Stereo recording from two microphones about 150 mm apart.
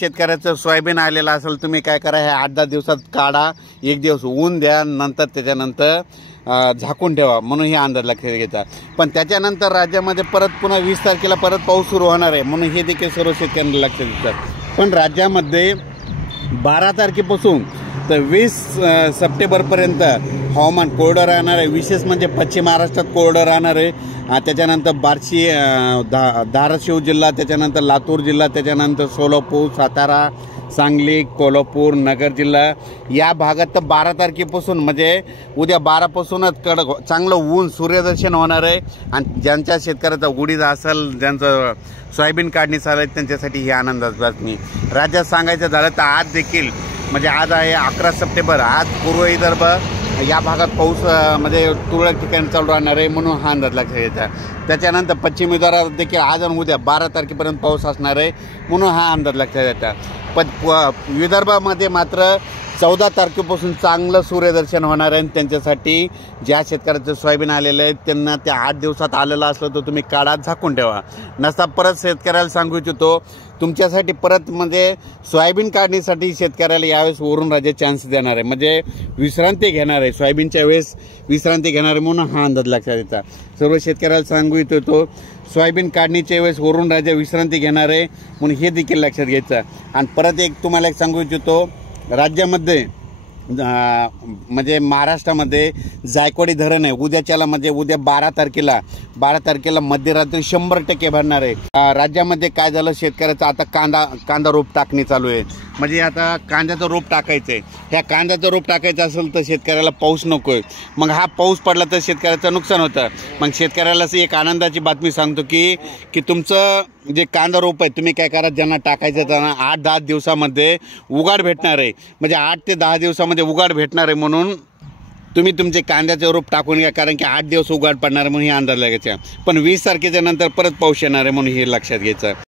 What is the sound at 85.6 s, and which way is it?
Speech, 40° left (ahead or behind).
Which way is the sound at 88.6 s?
45° left (ahead or behind).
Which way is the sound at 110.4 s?
45° right (ahead or behind).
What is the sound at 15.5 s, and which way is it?
Speech, 35° left (ahead or behind).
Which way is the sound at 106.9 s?
55° right (ahead or behind).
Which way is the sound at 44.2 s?
20° left (ahead or behind).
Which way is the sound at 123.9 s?
25° right (ahead or behind).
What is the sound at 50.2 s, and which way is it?
Speech, 25° left (ahead or behind).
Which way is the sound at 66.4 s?
30° left (ahead or behind).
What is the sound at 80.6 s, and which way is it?
Speech, 55° left (ahead or behind).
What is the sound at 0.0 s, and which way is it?
Speech, 15° left (ahead or behind).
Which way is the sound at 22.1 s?
55° left (ahead or behind).